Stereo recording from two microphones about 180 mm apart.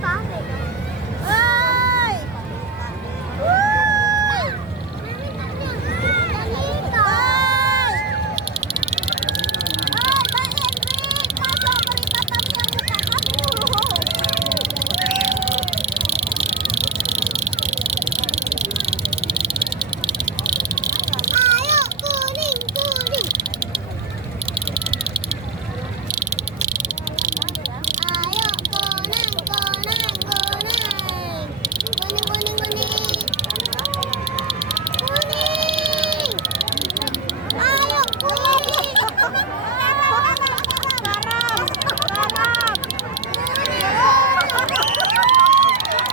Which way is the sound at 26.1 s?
45° right (ahead or behind).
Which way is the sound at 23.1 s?
20° right (ahead or behind).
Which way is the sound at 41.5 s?
45° right (ahead or behind).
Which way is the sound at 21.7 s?
15° right (ahead or behind).